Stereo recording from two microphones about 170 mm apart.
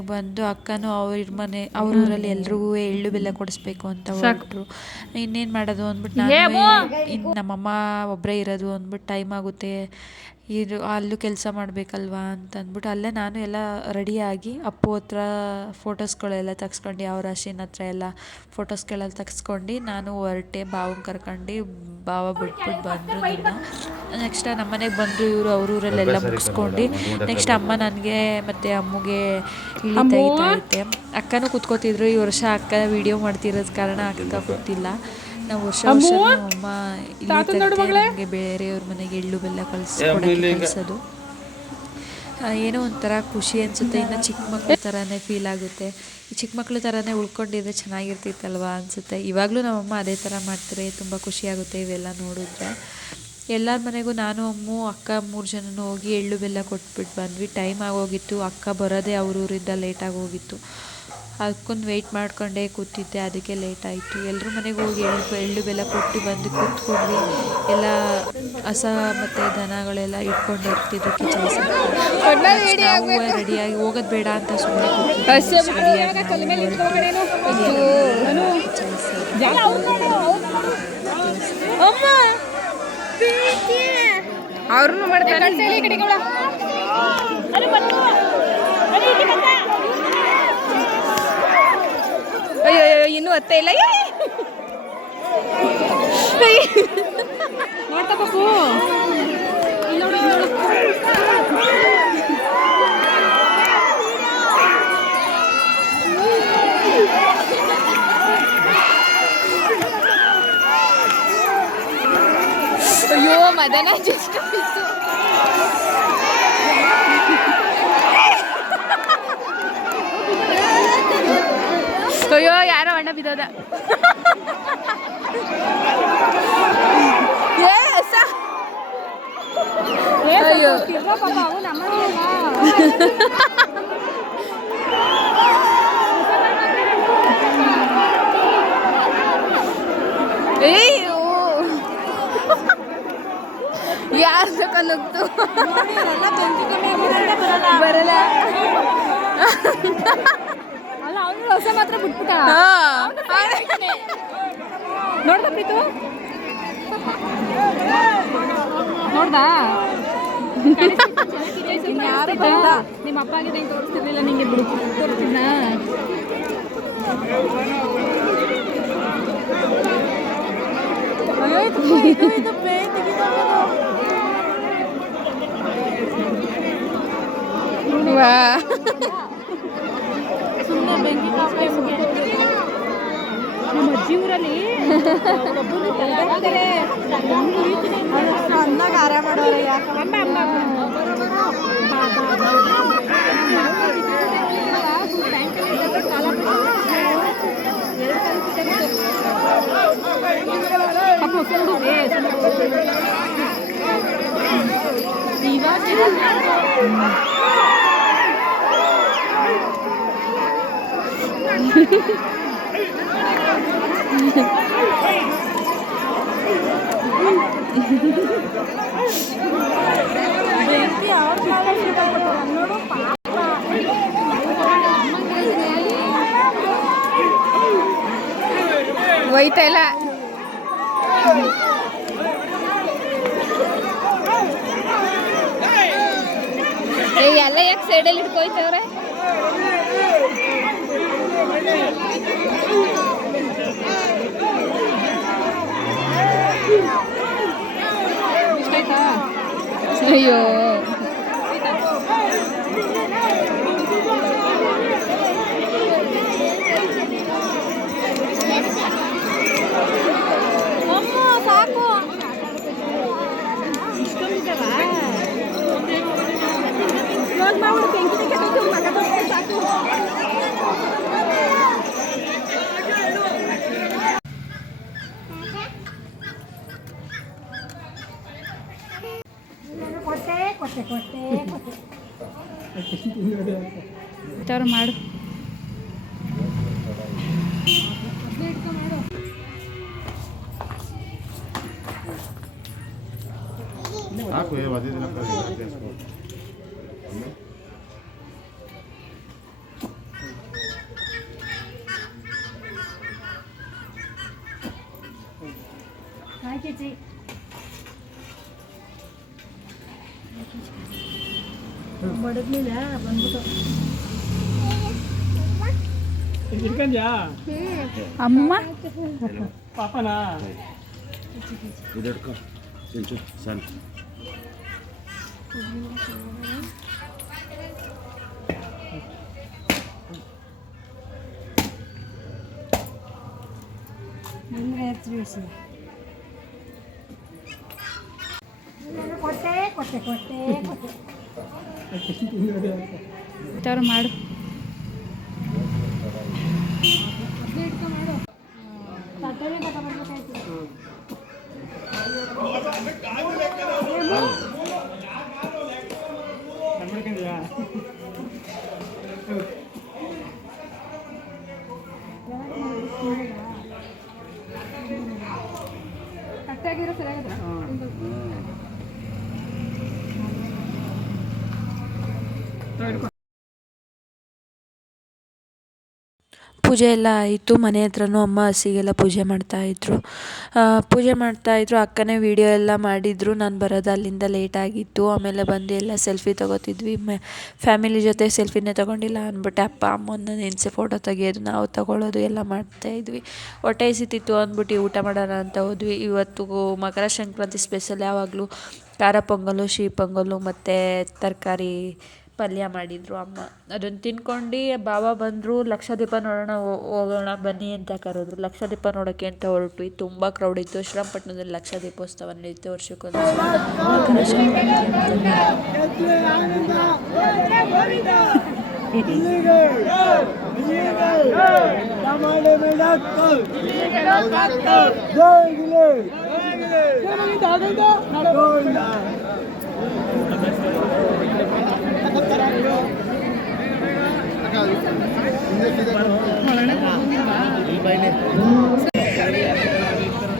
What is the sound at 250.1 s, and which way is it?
Speech, 25° right (ahead or behind).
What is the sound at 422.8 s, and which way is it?
Speech, 45° left (ahead or behind).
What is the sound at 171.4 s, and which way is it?
Speech, 20° right (ahead or behind).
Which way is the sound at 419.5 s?
60° left (ahead or behind).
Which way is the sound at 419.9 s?
35° left (ahead or behind).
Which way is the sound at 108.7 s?
55° right (ahead or behind).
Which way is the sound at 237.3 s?
20° right (ahead or behind).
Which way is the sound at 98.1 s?
25° left (ahead or behind).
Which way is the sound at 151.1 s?
25° left (ahead or behind).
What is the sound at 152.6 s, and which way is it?
Speech, 5° right (ahead or behind).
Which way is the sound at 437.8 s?
55° right (ahead or behind).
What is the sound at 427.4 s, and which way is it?
Speech, 35° right (ahead or behind).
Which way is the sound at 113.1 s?
20° right (ahead or behind).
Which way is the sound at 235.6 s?
45° right (ahead or behind).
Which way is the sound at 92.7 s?
15° right (ahead or behind).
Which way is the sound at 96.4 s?
5° right (ahead or behind).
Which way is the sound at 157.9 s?
10° right (ahead or behind).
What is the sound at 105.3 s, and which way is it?
Run, 65° right (ahead or behind).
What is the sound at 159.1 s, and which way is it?
Speech, 15° left (ahead or behind).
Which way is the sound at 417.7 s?
65° left (ahead or behind).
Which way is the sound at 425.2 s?
25° right (ahead or behind).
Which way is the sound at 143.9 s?
15° right (ahead or behind).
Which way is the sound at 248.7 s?
45° left (ahead or behind).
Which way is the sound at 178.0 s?
10° right (ahead or behind).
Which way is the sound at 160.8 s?
5° right (ahead or behind).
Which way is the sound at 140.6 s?
5° right (ahead or behind).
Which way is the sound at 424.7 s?
45° right (ahead or behind).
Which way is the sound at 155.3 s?
40° left (ahead or behind).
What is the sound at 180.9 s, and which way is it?
Speech, 20° right (ahead or behind).